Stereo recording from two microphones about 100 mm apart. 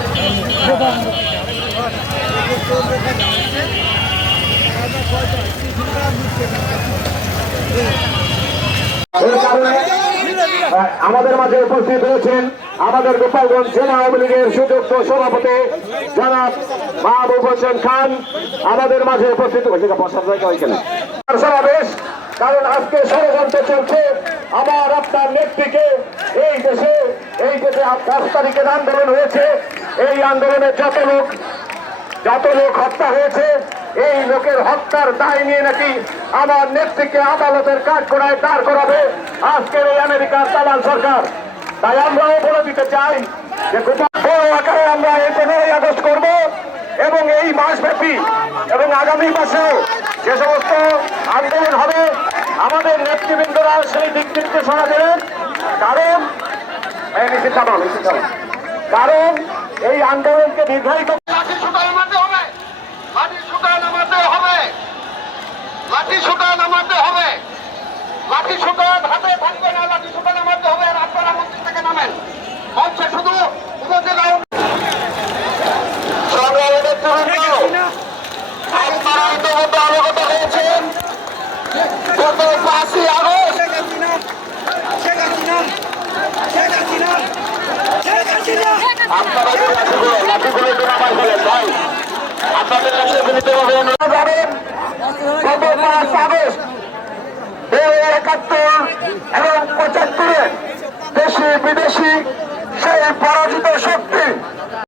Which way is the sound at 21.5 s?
15° right (ahead or behind).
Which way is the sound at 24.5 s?
60° right (ahead or behind).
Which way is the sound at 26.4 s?
80° right.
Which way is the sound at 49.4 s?
25° right (ahead or behind).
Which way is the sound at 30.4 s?
Centre (ahead or behind).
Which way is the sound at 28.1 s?
35° right (ahead or behind).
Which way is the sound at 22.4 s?
35° right (ahead or behind).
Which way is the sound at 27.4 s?
55° right (ahead or behind).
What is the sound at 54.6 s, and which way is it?
A man's voice, 20° right (ahead or behind).